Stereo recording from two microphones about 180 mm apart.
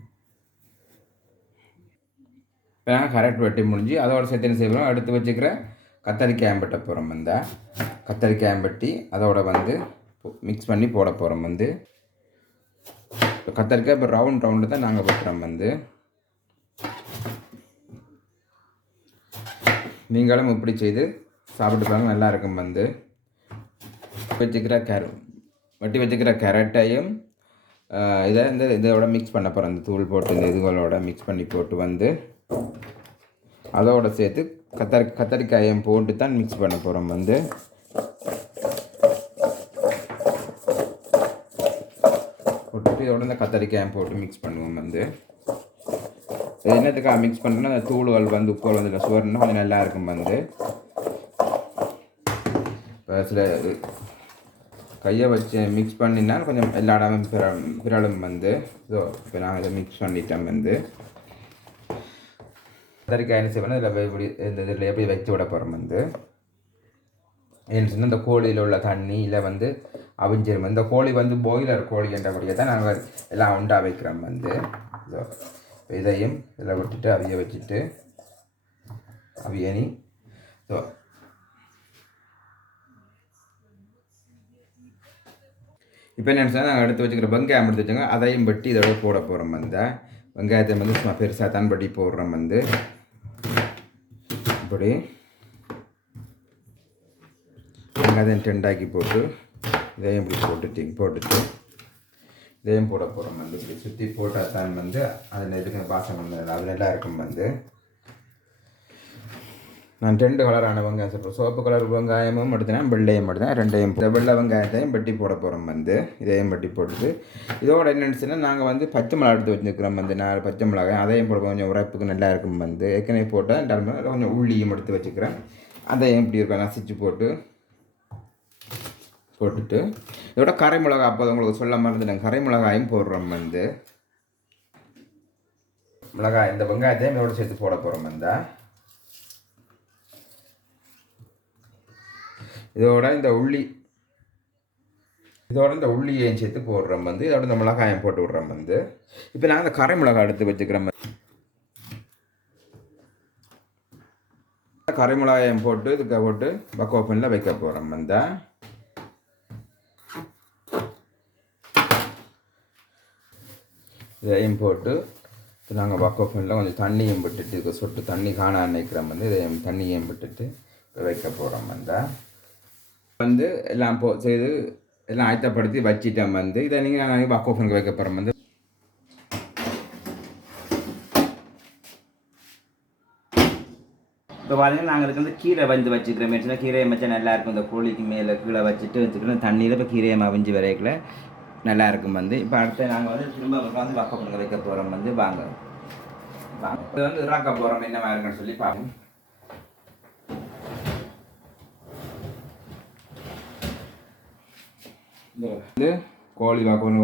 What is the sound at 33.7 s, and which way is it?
Speech, 60° left (ahead or behind).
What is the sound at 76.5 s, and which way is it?
Speech, 50° left (ahead or behind).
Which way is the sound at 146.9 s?
70° left (ahead or behind).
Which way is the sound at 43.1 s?
60° left (ahead or behind).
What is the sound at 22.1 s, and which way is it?
Speech, 65° left (ahead or behind).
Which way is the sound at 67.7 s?
60° left (ahead or behind).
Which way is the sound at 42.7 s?
65° left (ahead or behind).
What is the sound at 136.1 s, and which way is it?
Speech, 55° left (ahead or behind).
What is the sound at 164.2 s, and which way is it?
Speech, 55° left (ahead or behind).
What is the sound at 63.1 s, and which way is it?
Speech, 50° left (ahead or behind).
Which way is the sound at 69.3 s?
60° left (ahead or behind).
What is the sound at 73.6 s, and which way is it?
Speech, 70° left (ahead or behind).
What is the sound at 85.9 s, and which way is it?
Speech, 65° left (ahead or behind).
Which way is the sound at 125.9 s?
55° left (ahead or behind).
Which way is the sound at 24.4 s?
60° left (ahead or behind).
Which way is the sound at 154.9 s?
70° left (ahead or behind).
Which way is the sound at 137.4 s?
50° left (ahead or behind).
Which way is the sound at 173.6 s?
35° left (ahead or behind).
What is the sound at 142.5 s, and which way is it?
Speech, 60° left (ahead or behind).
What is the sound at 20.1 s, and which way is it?
Speech, 65° left (ahead or behind).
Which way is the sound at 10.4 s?
30° left (ahead or behind).